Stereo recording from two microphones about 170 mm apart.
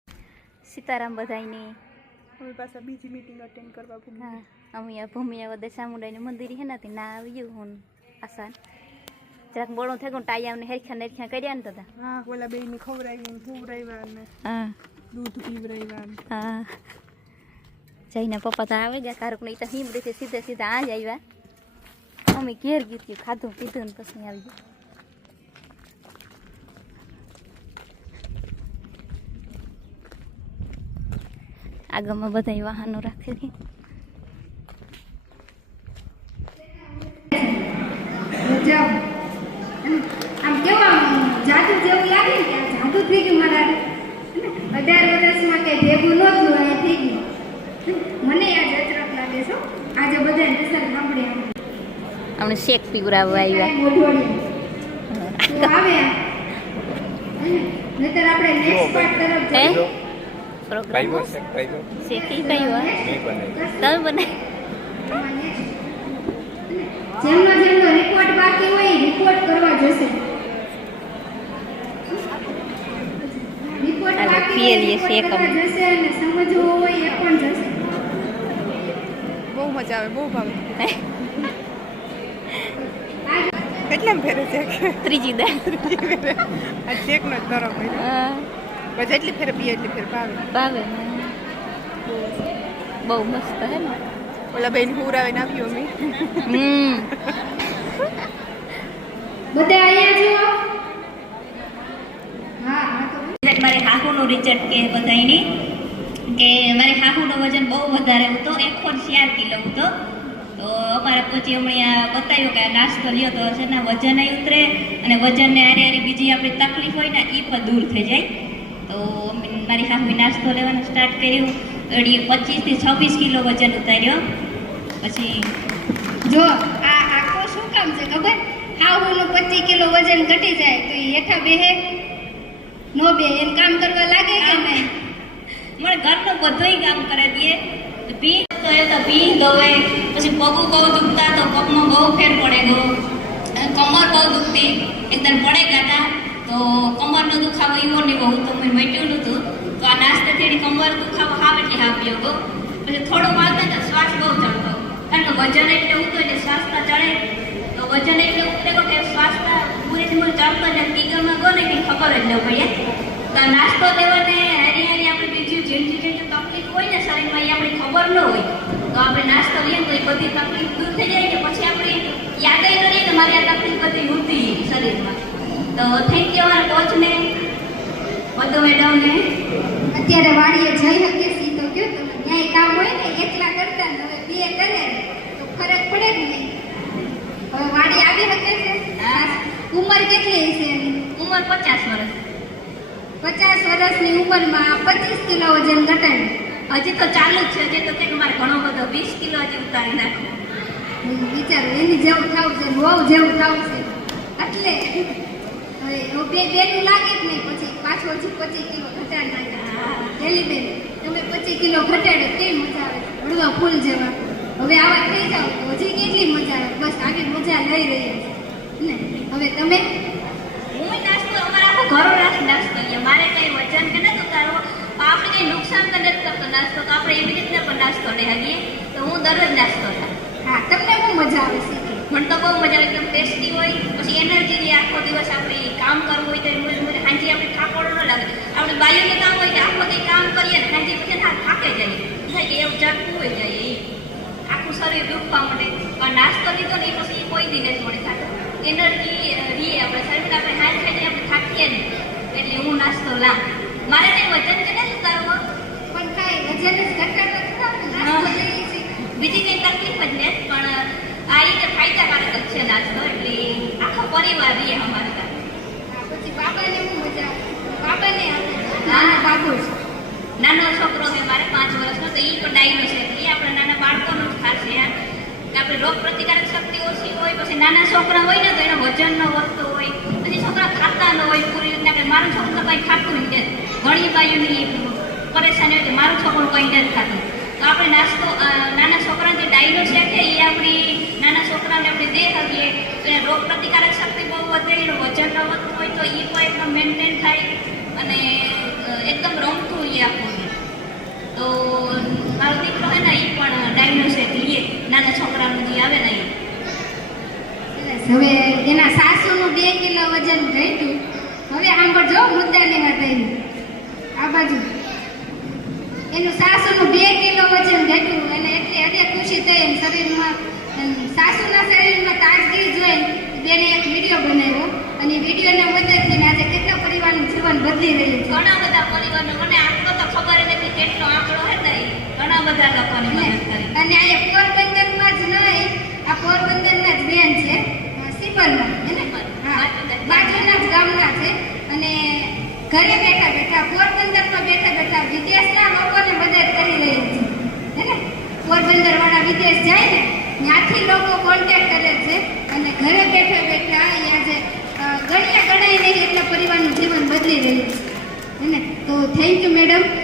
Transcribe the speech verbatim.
सीताराम बधाईने હવે પાછા બીજી મીટિંગ અટેન્ડ કરવા ભૂમિ હા અમે આ ભૂમિયા વદે સામુંડાઈનું મંદિર હે નાથી ના આવ્યું હું આસાન જરાક બોળો થઈ ગયો ટાયામને હેરખ્યા નેરખ્યા કર્યા ને દાદા હા ઓલા બેયને ખવરાવ્યું ખવરાવ્યા ને હા દૂધ પીવરાવ્યા હા જઈને પપ્પા તો આવે ગયા કારક ને તો હિમડેથી સીધે સીધા આ જ આવ્યા અમે ઘેર ગયું ખાધું પીધું ને પછી આવી ગયું આગળમાં બધા વાહનો રાખેલી આમ કેવા જાદુ જેવું લાગે ને કે જાદુ થઈ ગયું મારા અઢાર વર્ષમાં કઈ ભેગું નહોતું અને થઈ ગયું મને આ જચરક લાગે છે આજે બધા નસર સાંભળે અમને શેક પીવરાવવા આવ્યા આવે નતર આપણે નેક્સ્ટ પાર્ટ તરફ જઈએ પ્રોગ્રામ શેકી કયો તમે બનાવી જેમનો જેમનો રિપોર્ટ બાકી હોય રિપોર્ટ કરવા જશે રિપોર્ટ બાકી કરવા જશે અને સમજવું હોય એ પણ જશે બહુ મજા આવે બહુ ભાવે કેટલા ફેરે છે ત્રીજી દા ત્રીજી ફેરે આ ચેક નો ધરો હા બસ એટલી ફેર પીએ એટલી ફેર ભાવે ભાવે બહુ મસ્ત હે ને ઓલા બેન હુરાવે નાખ્યો મે હમ બધા આયા છો હા હા તો મારે હાહુનું રિઝલ્ટ કે બધાઈની કે મારે હાહુનું વજન બહુ વધારે હતો એક પોઈન્ટ ચાર કિલો હતો તો અમારે પછી હમણાં બતાવ્યું કે નાસ્તો લ્યો તો છે ને વજન ઉતરે અને વજનને આરે આરી બીજી આપણી તકલીફ હોય ને એ પણ દૂર થઈ જાય તો મારી હાહુએ નાસ્તો લેવાનું સ્ટાર્ટ કર્યું અઢી પચીસથી છવ્વીસ કિલો વજન ઉતાર્યો પછી જો આ આખો શું કામ છે ખબર હાહુનું પચીસ કિલો વજન ઘટી જાય તો એ હેઠા બેહે નો બે એમ કામ કરવા લાગે કે નહીં મને ઘરનું બધુંય કામ કરે દે ભી તો એ તો ભી દોવે પછી પગું બહુ દુખતા તો પગમાં બહુ ફેર પડે ગયો કમર બહુ દુખતી એકદમ પડે ગાતા તો કમરનો દુખાવો એવો ને બહુ તો મેં મટ્યું નહોતું તો આ નાસ્તાથી કમર દુખાવો હાવ એટલે હાવ ગયો ગયો પછી થોડું વાળતા તો શ્વાસ બહુ ચડતો કારણ કે વજન એટલે ઉતરે એટલે શ્વાસતા ચડે તો વજન એટલે ઉતરે કે શ્વાસતા પૂરેથી મને ચાલતો એટલે ટીગરમાં ગયો ને કંઈ ખબર જ ન પડે તો નાસ્તો લેવાને હારી હારી આપણે બીજું ઝીણજી ઝીણજી તકલીફ હોય ને શરીરમાં એ આપણી ખબર ન હોય તો આપણે નાસ્તો લઈએ તો એ બધી તકલીફ દૂર થઈ જાય ને પછી આપણે યાદ કરીએ કે મારી આ તકલીફ બધી ઉઠતી શરીરમાં તો થેન્ક યુ અમારા કોચને બધો મેડમને અત્યારે વાડીએ જઈ શકે સી તો કયો તમે ન્યાય કામ હોય ને એકલા કરતા ને હવે બે કરે તો ફરક પડે જ નહીં હવે વાડી આવી શકે છે ઉંમર કેટલી છે ઉંમર પચાસ વર્ષ પચાસ વર્ષની ઉંમરમાં પચીસ કિલો વજન ઘટાડ્યું. હજી તો ચાલુ જ છે. હજી તો કંઈક મારે ઘણો બધો વીસ કિલો હજી ઉતારી નાખ્યો. વિચારો એની જેવું થવું છે, બહુ જેવું થવું છે. એટલે હવે બે બેનું લાગે જ નહીં. પછી પાછો હજી પચીસ કિલો ઘટાડી નાખ્યા. ડેલી બેન તમે પચીસ કિલો ઘટાડે કેવી મજા આવે, હળવા ફૂલ જેવા. હવે આવા થઈ જાવ તો હજી કેટલી મજા આવે. બસ આવી મજા લઈ રહ્યા છે ને. હવે તમે હું નાસ્તો અમારા આખો ઘરો નાસ્તો નાસ્તો મારે કઈ વજન કે નથી ઉતારવો, આપણે કઈ નુકસાન તો નથી કરતો નાસ્તો, તો આપણે એવી રીતના પણ નાસ્તો લઈ આવીએ. તો હું દરરોજ નાસ્તો થાય. હા, તમને બહુ મજા આવે છે. મને તો બહુ મજા આવે, એકદમ ટેસ્ટી હોય. પછી એનર્જી જે આખો દિવસ આપણે કામ કરવું હોય તો સાંજે આપણે થાકોડો ન લાગે. આપણે બાઈઓને કામ હોય કે આખો કંઈ કામ કરીએ ને સાંજે પછી ના થાકે જાય, થાય કે એવું ચટકું હોય જાય, એ આખું શરીર દુખવા મળે. પણ નાસ્તો લીધો ને એ પછી કોઈ દી નથી મળે થતો. એનર્જી રીએ આપણે શરીર, આપણે હાથ ખાઈને આપણે થાકીએ ને, એટલે હું નાસ્તો લાવ. મારે કંઈ વજન કે નથી ઉતારવો, પણ કાંઈ વજન જ ઘટાડવા બીજી કંઈ તકલીફ જ નથી. પણ આ રીતે ફાયદાકારક જ છે નાસ્તો, એટલે આખો પરિવાર રહીએ અમારે ત્યાં. પછી બાબાને બહુ મજા આવે. બાબાને નાના બાબુ નાનો છોકરો છે મારે પાંચ વર્ષનો, તો એ પણ ડાયનો છે. એ આપણે નાના બાળકોનો જ ખાસ છે. આપણે રોગ પ્રતિકારક શક્તિ ઓછી હોય, પછી નાના છોકરા હોય ને તો એનો વજન ન વધતો હોય, પછી છોકરા ખાતા ન હોય પૂરી રીતના. કે મારું છોકરું તો કંઈ ખાતું નથી. ઘણી બાઈઓની પરેશાની હોય કે મારું છોકરું કંઈ નથી ખાતું. તો આપણે નાસ્તો નાના છોકરાને જે ડાયરો છે કે એ આપણી નાના છોકરાને આપણે દે શકીએ તો એને રોગ પ્રતિકારક શક્તિ બહુ વધે, એનું વજન ન વધતું હોય તો એ પણ એકદમ મેન્ટેન થાય અને એકદમ રમતું એ આપણને. તો મારો દીકરો હોય ને એ પણ ડાયનો છે લઈએ નાના છોકરાનું જે આવે ને એ. હવે એના સાસુનું બે કિલો વજન ઘટ્યું. હવે સાંભળજો મુદ્દાની વાત આવી આ બાજુ. એનું સાસુનું બે કિલો વજન ઘટ્યું અને એટલી હદે ખુશી થઈ એમ શરીરમાં, સાસુના શરીરમાં તાજગી જોઈને બેને એક વિડીયો બનાવ્યો અને વિડીયોના મદદથી આજે કેટલા પરિવારનું જીવન બદલી રહ્યું છે. ઘણા બધા પરિવારનો, મને આંકડો તો ખબર નથી કેટલો આંકડો હતા, ઘણા બધા લોકોને મદદ કરી. અને આ પોરબંદરમાં જ નહીં, આ પોરબંદરના જ બેન છે, સિપરમાં એને બાજુના જ ગામના છે. અને ઘરે બેઠા બેઠા પોરબંદરમાં બેઠા બેઠા વિદેશના લોકોને મદદ કરી રહી છે હે ને. પોરબંદર વાળા વિદેશ જાય ને ત્યાંથી લોકો કોન્ટેક્ટ કરે છે અને ઘરે બેઠા બેઠા અહીંયા જે ગણ્યા ગણાય નહીં એટલા પરિવારનું જીવન બદલી રહ્યું છે હે ને. તો થેન્ક યુ મેડમ.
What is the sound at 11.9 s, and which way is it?
Speech, 90° left.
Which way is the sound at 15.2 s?
15° left (ahead or behind).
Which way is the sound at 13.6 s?
5° right (ahead or behind).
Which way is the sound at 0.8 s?
5° right (ahead or behind).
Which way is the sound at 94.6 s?
Centre (ahead or behind).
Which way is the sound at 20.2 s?
10° left (ahead or behind).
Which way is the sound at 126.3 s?
45° right (ahead or behind).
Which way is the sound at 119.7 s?
45° right (ahead or behind).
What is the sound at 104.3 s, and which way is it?
A woman's voice, 40° right (ahead or behind).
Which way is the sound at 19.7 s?
15° right (ahead or behind).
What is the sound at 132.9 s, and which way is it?
A woman's voice, 45° right (ahead or behind).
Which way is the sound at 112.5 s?
45° right (ahead or behind).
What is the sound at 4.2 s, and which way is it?
A woman's voice, 10° right (ahead or behind).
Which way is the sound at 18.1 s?
5° left (ahead or behind).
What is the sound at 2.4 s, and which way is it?
Speech, 15° left (ahead or behind).